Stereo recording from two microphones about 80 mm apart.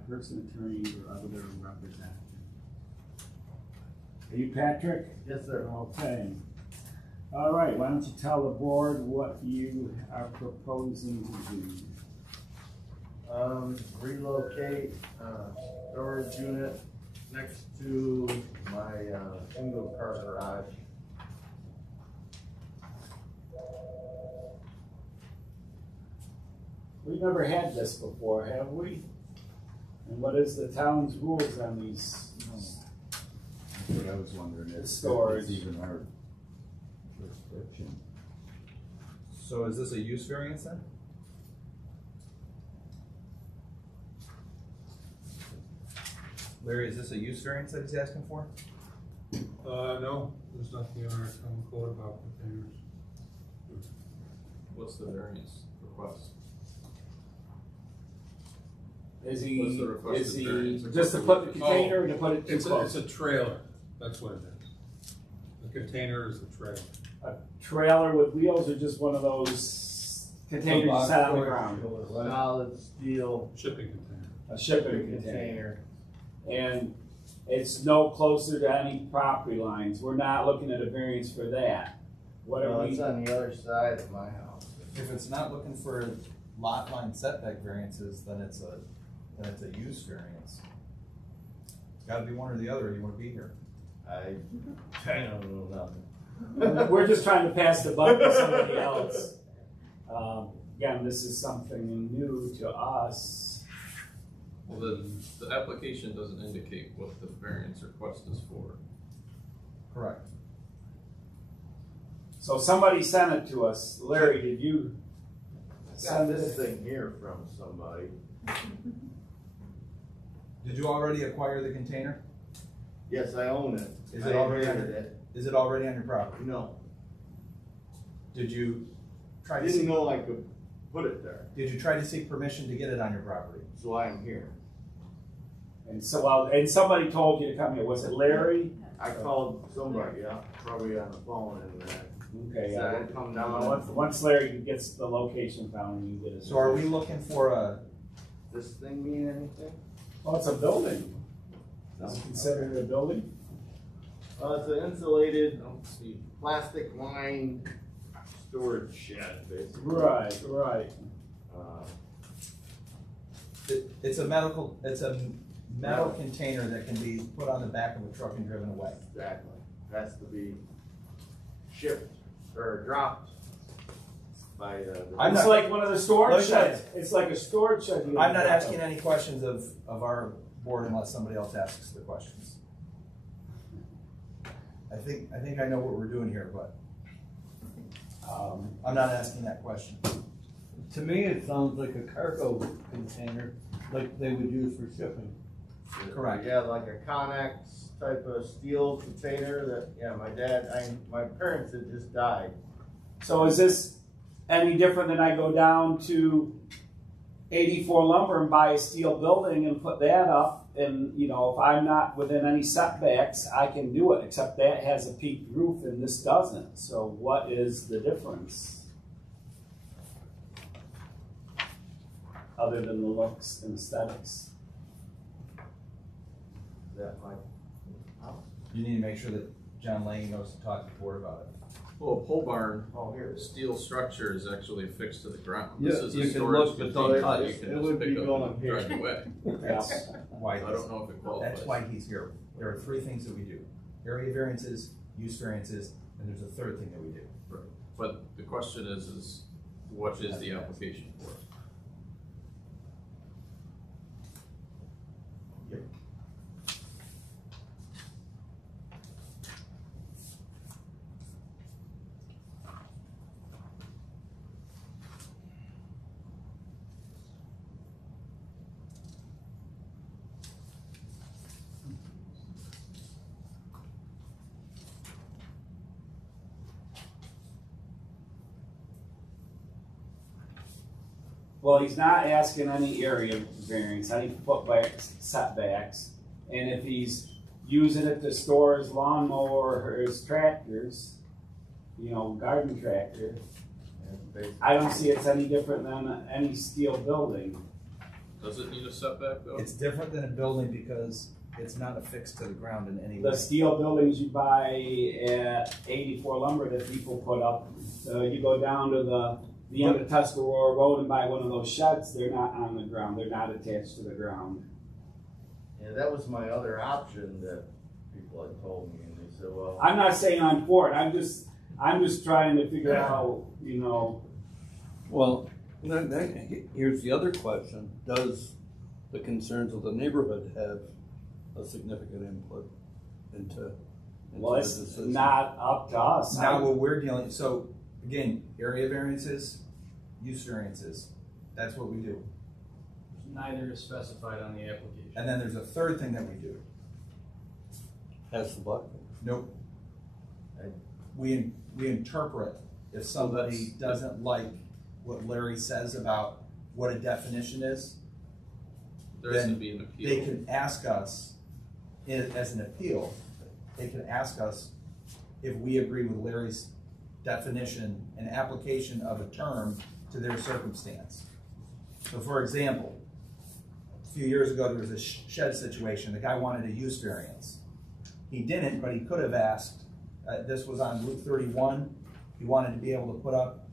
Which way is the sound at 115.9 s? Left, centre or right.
Centre.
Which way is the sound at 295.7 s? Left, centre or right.
Centre.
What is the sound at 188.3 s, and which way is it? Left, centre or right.
Speech, centre.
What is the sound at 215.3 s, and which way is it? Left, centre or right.
A man's voice, centre.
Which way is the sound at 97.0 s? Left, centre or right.
Centre.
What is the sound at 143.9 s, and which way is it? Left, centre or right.
A man's voice, centre.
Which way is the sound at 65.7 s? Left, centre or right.
Centre.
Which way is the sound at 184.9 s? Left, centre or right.
Centre.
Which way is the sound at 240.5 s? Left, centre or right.
Centre.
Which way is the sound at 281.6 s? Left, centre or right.
Centre.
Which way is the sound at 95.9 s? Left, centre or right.
Centre.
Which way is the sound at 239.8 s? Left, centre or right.
Centre.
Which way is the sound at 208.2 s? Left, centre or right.
Centre.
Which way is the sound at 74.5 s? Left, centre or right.
Centre.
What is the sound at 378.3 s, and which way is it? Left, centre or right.
Speech, centre.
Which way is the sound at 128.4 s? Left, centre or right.
Centre.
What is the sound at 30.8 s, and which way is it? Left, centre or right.
Speech, centre.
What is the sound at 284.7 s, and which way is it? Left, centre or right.
Speech, centre.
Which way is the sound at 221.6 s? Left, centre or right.
Centre.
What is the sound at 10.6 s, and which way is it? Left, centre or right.
Speech, centre.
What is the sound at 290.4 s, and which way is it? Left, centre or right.
Speech, centre.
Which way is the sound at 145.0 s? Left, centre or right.
Left.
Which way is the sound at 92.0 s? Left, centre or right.
Centre.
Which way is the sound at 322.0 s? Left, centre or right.
Centre.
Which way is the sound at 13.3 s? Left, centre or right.
Centre.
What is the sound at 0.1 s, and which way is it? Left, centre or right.
Speech, centre.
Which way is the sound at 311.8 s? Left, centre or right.
Centre.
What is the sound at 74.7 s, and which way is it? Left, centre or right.
Speech, centre.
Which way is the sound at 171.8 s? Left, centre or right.
Centre.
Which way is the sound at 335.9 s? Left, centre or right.
Centre.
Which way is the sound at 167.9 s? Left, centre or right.
Centre.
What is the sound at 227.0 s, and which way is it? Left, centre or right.
Speech, centre.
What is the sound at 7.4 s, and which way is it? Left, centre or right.
Speech, centre.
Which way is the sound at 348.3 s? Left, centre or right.
Centre.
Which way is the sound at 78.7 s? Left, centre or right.
Centre.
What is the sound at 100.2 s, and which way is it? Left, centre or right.
A man's voice, centre.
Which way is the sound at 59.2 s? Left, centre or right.
Centre.